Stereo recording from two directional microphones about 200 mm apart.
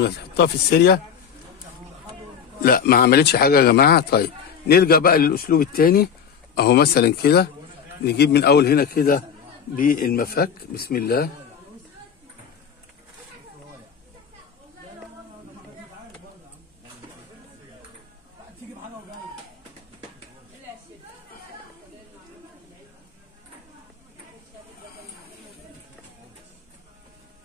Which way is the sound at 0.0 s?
55° left (ahead or behind).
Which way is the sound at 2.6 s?
50° left (ahead or behind).